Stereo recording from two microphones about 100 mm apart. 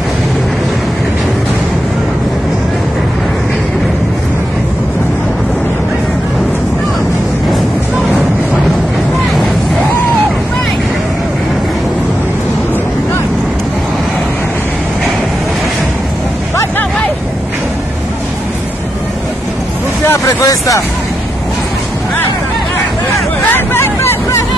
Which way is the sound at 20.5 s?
35° left (ahead or behind).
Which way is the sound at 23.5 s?
25° left (ahead or behind).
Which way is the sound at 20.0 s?
25° left (ahead or behind).